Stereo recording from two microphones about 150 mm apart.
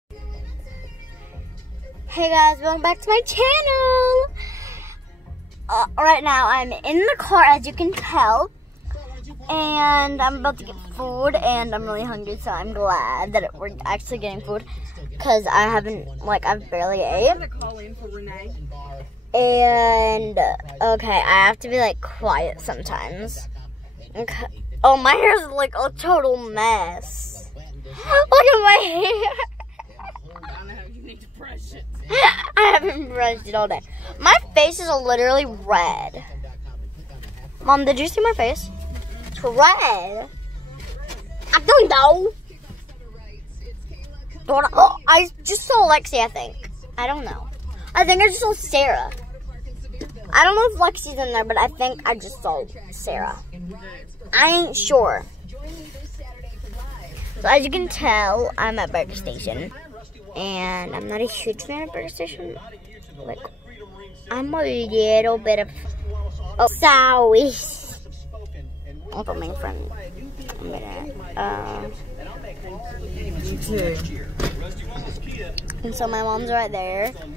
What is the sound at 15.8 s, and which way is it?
Speech, 15° right (ahead or behind).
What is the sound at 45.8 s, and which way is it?
A woman's voice, centre (ahead or behind).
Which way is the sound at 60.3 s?
10° right (ahead or behind).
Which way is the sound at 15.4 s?
5° right (ahead or behind).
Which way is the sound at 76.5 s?
20° right (ahead or behind).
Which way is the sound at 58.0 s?
10° right (ahead or behind).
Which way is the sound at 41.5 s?
20° right (ahead or behind).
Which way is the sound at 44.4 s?
15° right (ahead or behind).